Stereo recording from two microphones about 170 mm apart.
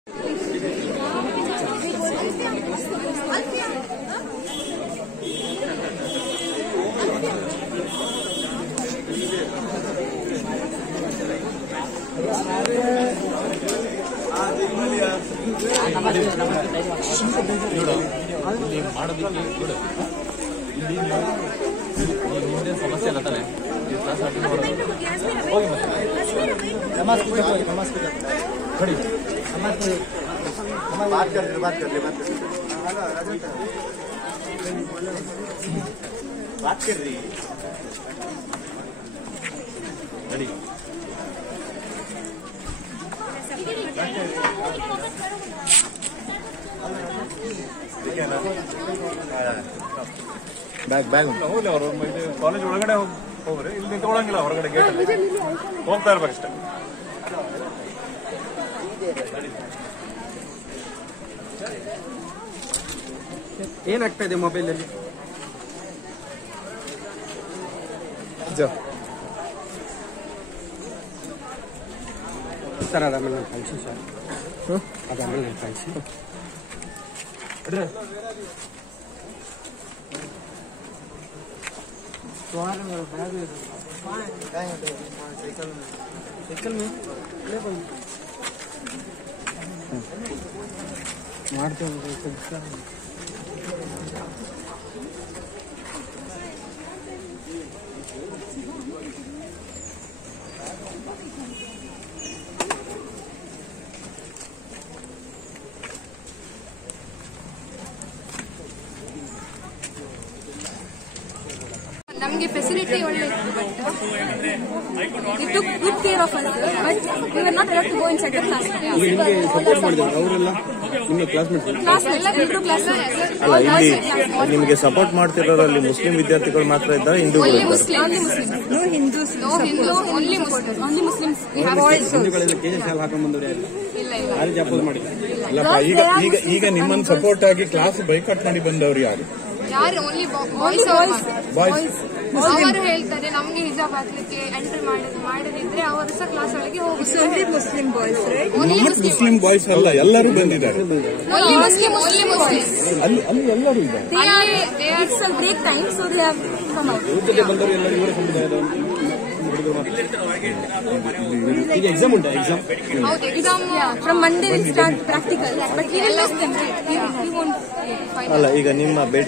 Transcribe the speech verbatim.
ಸಮಸ್ಯೆ ಅಲ್ಲ ತಾನೆ ಹೋಗಿ नमाज पूजा कोई नमाज पूजा खड़ी नमाज बात कर ले बात कर ले बात कर बात कर रही खड़ी बैग बैग कॉलेज ಒಳಗಡೆ ಹೋಗ್ರಿ ಇಲ್ಲಿ ನಿಂತ್ಕೊಳ್ಳಂಗಿಲ್ಲ ಹೊರಗಡೆ ಗೇಟ್ ಅಲ್ಲಿ ಹೋಗ್ತಾ ಇರ್ಬೇಕು ಅಷ್ಟೇ ಏನಾಗ್ತಾ ಇದೆ ಮೊಬೈಲ್ ಅಲ್ಲಿ ಸರ್ ಅದ ಆಮೇಲೆ ಕಳಿಸಿ ಸರ್ ಅದ ಆಮೇಲೆ ಕಳಿಸಿ साइकिल में मारते ನಮಗೆ ಫೆಸಿಲಿಟಿ ಒಳ್ಳೆ ಇತ್ತು but it took good care of us but we were not allowed to go inside the class ನಿಮಗೆ ಸಪೋರ್ಟ್ ಮಾಡಿದ್ರು ಅವರೆಲ್ಲ ನಿಮ್ಮ ಕ್ಲಾಸ್ಮೇಟ್ಸ್ ಕ್ಲಾಸ್ ಎಲ್ಲ ಇಬ್ರು ಕ್ಲಾಸ್ ಅಲ್ಲ ಇಲ್ಲಿ ನಿಮಗೆ ಸಪೋರ್ಟ್ ಮಾಡ್ತಿರೋರಲ್ಲಿ ಮುಸ್ಲಿಂ ವಿದ್ಯಾರ್ಥಿಗಳು ಮಾತ್ರ ಇದ್ದಾರೆ ಹಿಂದೂಗಳು ಇದ್ದಾರೆ no Hindus no Hindus only Muslims only Muslims we have also ಹಿಂದೂಗಳೆಲ್ಲ cage shawl ಹಾಕೊಂಡು ಬಂದವರು ಇಲ್ಲ ಇಲ್ಲ ಇಲ್ಲ ಯಾರು ಜಪೋಸ್ ಮಾಡಿಲ್ಲ ಇಲ್ಲ ಈಗ ಈಗ ಈಗ ನಿಮ್ಮನ್ನ ಸಪೋರ್ಟ್ ಆಗಿ ಕ್ಲಾಸ್ ಬೈಕಾಟ್ ಮಾಡಿ ಬಂದವರು ಯಾರು ಯಾರು ಓನ್ಲಿ ಬಾಯ್ಸ್ ಬಾಯ್ಸ್ ಅವರು ಹೇಳ್ತಾರೆ ನಮಗೆ ಹಿಜಾಬ್ ಹಾಕ್ಲಿಕ್ಕೆ ಎಂಟರ್ ಮಾಡದಿದ್ರೆ ಅವರು ಸಹ ಕ್ಲಾಸ್ ಒಳಗೆ ಹೋಗಿ ಮುಸ್ಲಿಂ ಬಾಯ್ಸ್ ಮುಸ್ಲಿಂ ಬಾಯ್ಸ್ ಅಲ್ಲ ಎಲ್ಲರೂ ಬಂದಿದ್ದಾರೆ ಓನ್ಲಿ ಮುಸ್ಲಿಂ ಓನ್ಲಿ ಮುಸ್ಲಿಮ್ಸ್ ಅಲ್ಲಿ ಅಲ್ಲಿ ಎಲ್ಲರೂ ಇದ್ದಾರೆ they are some break time so they have come out ಜೊತೆ ಬಂದವರು ಎಲ್ಲರೂ ಇವರ ಸಮುದಾಯದ ಈಗ ಎಕ್ಸಾಮ್ ಉಂಟಾ ಎಕ್ಸಾಮ್ ಹೌದು exam from Monday will start practical but we will last them right we want ಅಲ್ಲ ಈಗ ನಿಮ್ಮ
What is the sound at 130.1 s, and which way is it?
Speech, 5° left (ahead or behind).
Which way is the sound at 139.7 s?
Centre (ahead or behind).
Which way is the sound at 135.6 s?
15° left (ahead or behind).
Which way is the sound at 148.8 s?
70° left (ahead or behind).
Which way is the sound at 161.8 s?
55° left (ahead or behind).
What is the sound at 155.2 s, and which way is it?
Speech, 15° right (ahead or behind).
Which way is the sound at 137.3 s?
65° left (ahead or behind).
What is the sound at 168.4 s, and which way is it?
Speech, 75° left (ahead or behind).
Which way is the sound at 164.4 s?
20° left (ahead or behind).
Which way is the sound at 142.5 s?
Centre (ahead or behind).